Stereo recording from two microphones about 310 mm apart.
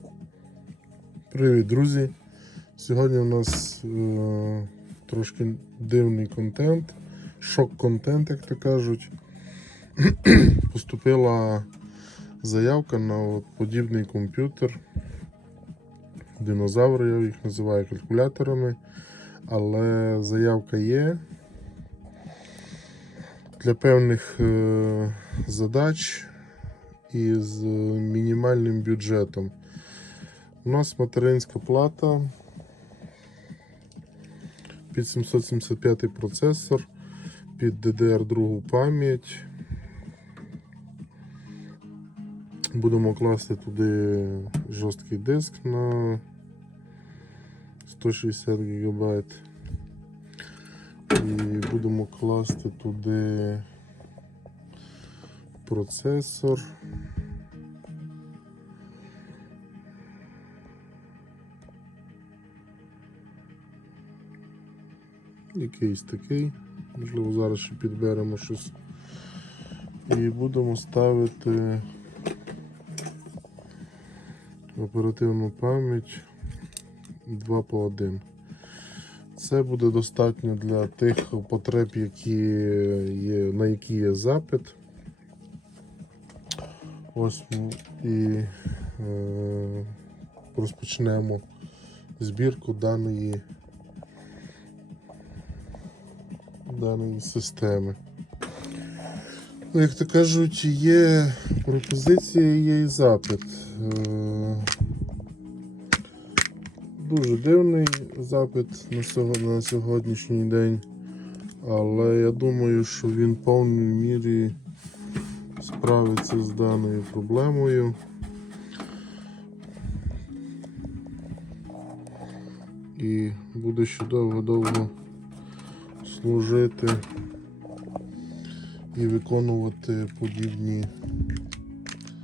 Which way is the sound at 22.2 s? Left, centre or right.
Centre.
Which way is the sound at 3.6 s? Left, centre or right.
Centre.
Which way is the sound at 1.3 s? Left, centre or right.
Centre.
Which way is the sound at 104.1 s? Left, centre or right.
Centre.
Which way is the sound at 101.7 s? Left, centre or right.
Right.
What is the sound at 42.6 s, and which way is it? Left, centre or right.
Speech, centre.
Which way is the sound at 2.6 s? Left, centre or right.
Centre.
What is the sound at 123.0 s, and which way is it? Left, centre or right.
Speech, centre.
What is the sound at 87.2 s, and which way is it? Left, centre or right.
Speech, centre.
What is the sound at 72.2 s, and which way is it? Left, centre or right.
Music, left.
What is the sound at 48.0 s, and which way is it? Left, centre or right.
Speech, centre.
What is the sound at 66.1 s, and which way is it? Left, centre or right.
Speech, centre.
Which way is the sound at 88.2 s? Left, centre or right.
Centre.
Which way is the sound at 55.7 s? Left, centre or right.
Centre.